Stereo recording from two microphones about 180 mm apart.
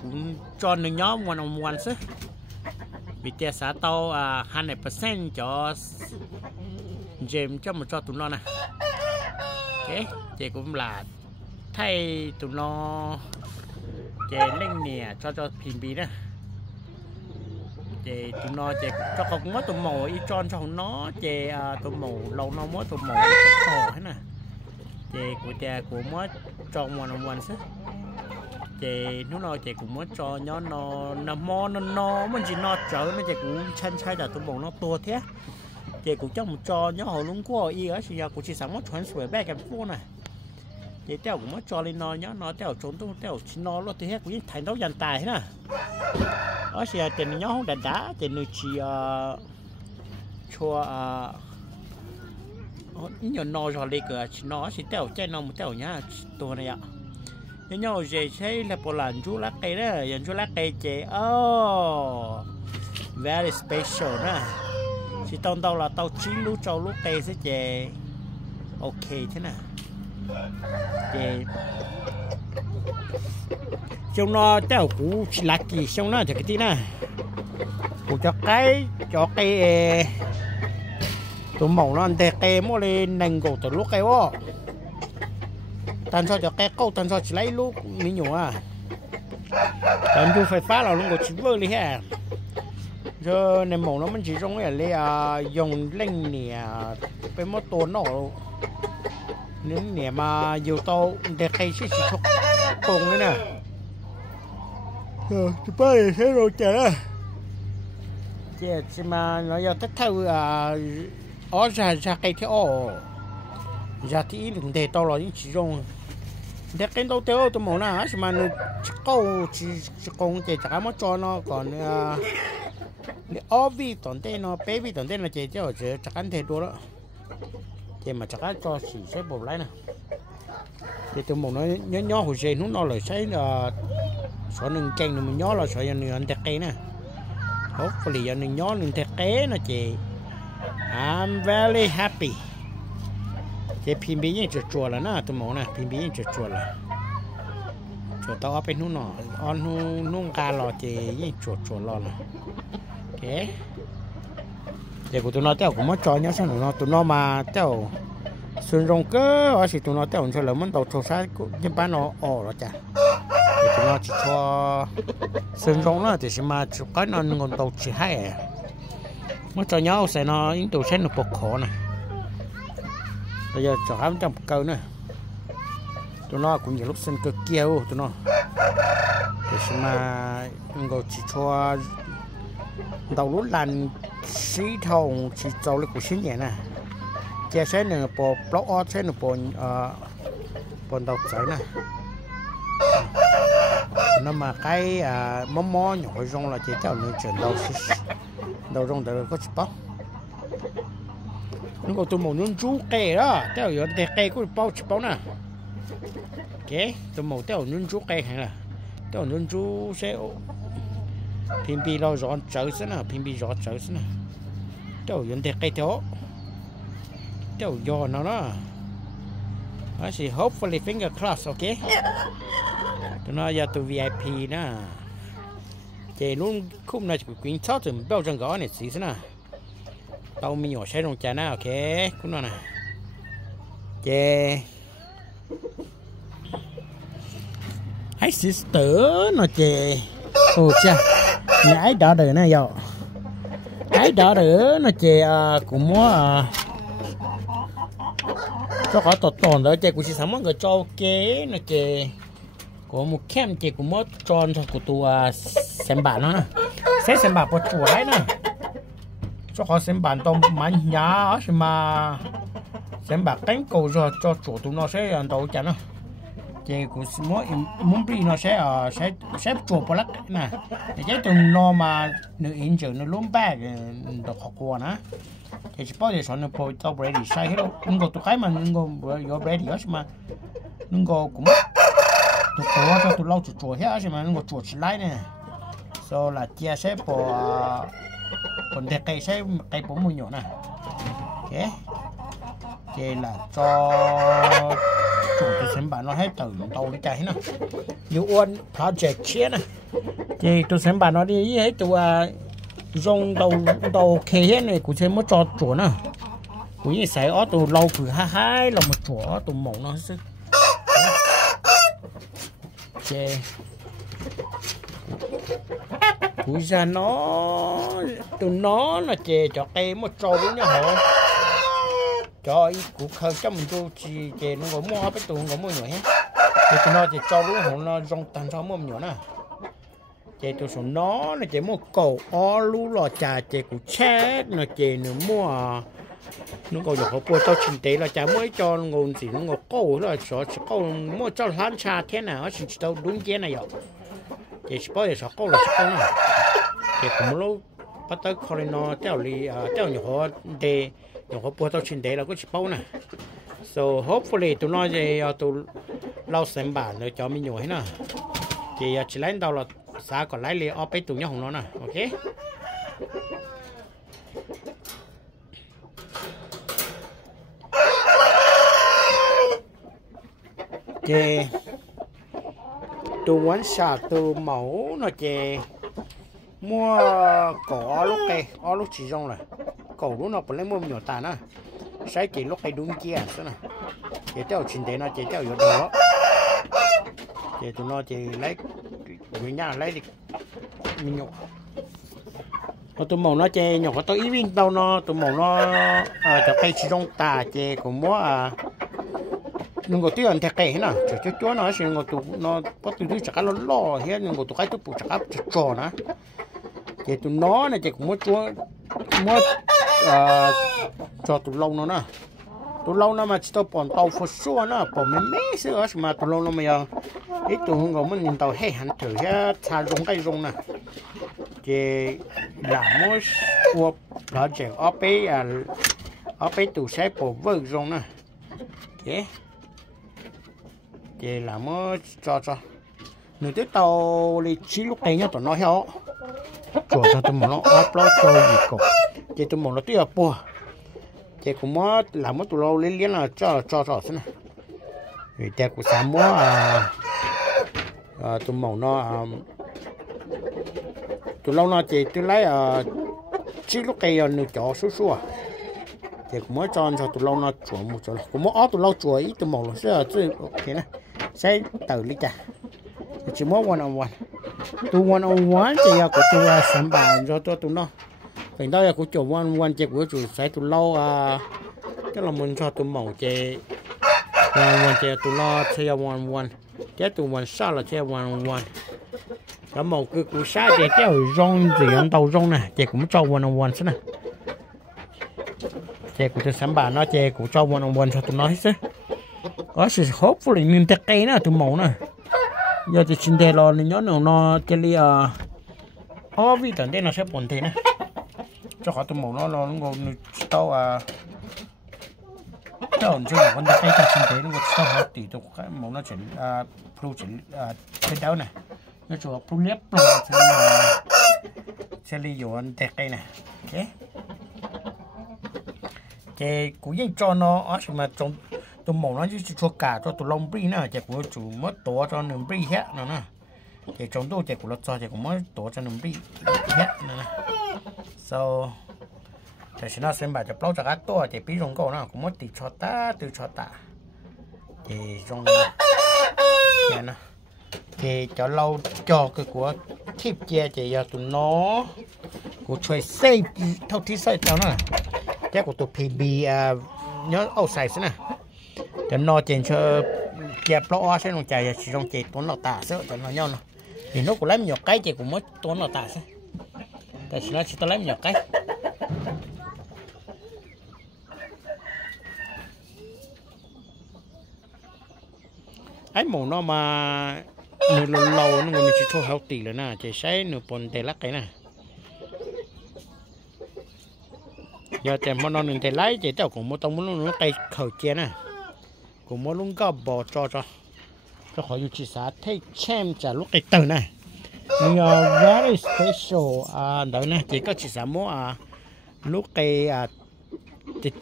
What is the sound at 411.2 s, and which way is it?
Speech, 5° left (ahead or behind).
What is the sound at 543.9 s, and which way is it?
Speech, 15° left (ahead or behind).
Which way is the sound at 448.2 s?
10° left (ahead or behind).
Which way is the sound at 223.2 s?
5° left (ahead or behind).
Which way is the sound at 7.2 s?
10° left (ahead or behind).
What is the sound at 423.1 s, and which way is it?
Speech, 10° left (ahead or behind).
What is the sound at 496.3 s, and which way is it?
Chicken, 20° left (ahead or behind).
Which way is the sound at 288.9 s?
Centre (ahead or behind).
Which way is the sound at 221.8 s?
45° left (ahead or behind).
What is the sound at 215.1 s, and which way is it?
Speech, 5° left (ahead or behind).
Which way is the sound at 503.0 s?
15° left (ahead or behind).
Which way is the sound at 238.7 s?
35° left (ahead or behind).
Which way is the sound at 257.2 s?
10° left (ahead or behind).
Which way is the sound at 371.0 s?
15° left (ahead or behind).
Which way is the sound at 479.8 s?
15° left (ahead or behind).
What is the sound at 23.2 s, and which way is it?
Speech, 10° right (ahead or behind).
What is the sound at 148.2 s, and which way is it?
Speech, 5° left (ahead or behind).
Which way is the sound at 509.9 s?
55° left (ahead or behind).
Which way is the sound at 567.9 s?
10° left (ahead or behind).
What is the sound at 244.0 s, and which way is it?
Speech, 30° left (ahead or behind).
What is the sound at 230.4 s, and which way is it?
Speech, 10° left (ahead or behind).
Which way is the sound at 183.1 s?
5° left (ahead or behind).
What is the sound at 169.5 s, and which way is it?
Speech, 10° left (ahead or behind).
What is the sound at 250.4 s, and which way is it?
Speech, 30° left (ahead or behind).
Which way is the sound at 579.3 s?
10° left (ahead or behind).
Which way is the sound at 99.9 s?
5° left (ahead or behind).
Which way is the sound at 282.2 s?
45° left (ahead or behind).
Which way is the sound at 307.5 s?
10° left (ahead or behind).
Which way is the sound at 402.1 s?
5° left (ahead or behind).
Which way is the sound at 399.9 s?
5° left (ahead or behind).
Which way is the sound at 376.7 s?
10° left (ahead or behind).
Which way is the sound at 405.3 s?
25° left (ahead or behind).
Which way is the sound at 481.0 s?
10° right (ahead or behind).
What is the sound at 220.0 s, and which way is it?
Speech, 5° left (ahead or behind).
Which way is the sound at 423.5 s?
30° left (ahead or behind).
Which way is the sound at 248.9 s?
25° left (ahead or behind).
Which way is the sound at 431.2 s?
5° left (ahead or behind).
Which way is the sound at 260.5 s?
5° left (ahead or behind).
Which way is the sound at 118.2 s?
10° left (ahead or behind).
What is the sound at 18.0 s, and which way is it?
Speech, 5° left (ahead or behind).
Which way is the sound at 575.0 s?
5° left (ahead or behind).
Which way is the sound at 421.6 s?
5° left (ahead or behind).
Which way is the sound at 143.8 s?
5° left (ahead or behind).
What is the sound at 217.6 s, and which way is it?
Speech, 5° left (ahead or behind).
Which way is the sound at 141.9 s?
5° left (ahead or behind).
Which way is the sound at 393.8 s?
20° left (ahead or behind).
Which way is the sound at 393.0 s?
45° left (ahead or behind).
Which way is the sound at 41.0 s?
10° left (ahead or behind).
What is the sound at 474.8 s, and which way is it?
Speech, 5° left (ahead or behind).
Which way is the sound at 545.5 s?
Centre (ahead or behind).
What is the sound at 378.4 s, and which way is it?
Speech, 5° left (ahead or behind).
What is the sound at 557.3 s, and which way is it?
Speech, 35° left (ahead or behind).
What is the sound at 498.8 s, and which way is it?
Speech, 10° left (ahead or behind).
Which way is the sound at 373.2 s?
15° left (ahead or behind).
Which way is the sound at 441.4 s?
5° left (ahead or behind).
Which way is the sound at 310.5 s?
45° left (ahead or behind).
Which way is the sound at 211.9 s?
5° left (ahead or behind).